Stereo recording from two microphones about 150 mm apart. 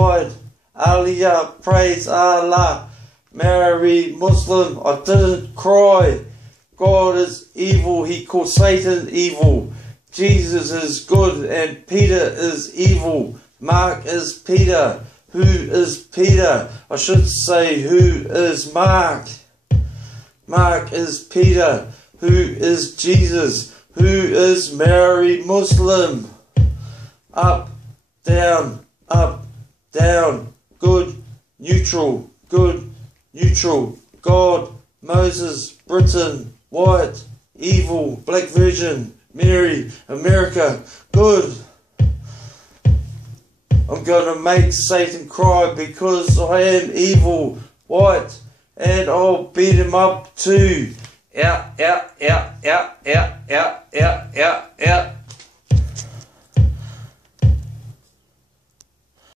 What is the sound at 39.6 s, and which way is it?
Speech, 15° right (ahead or behind).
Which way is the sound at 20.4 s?
10° right (ahead or behind).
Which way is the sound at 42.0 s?
65° left (ahead or behind).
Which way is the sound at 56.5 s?
60° left (ahead or behind).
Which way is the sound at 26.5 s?
65° left (ahead or behind).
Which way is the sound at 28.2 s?
10° right (ahead or behind).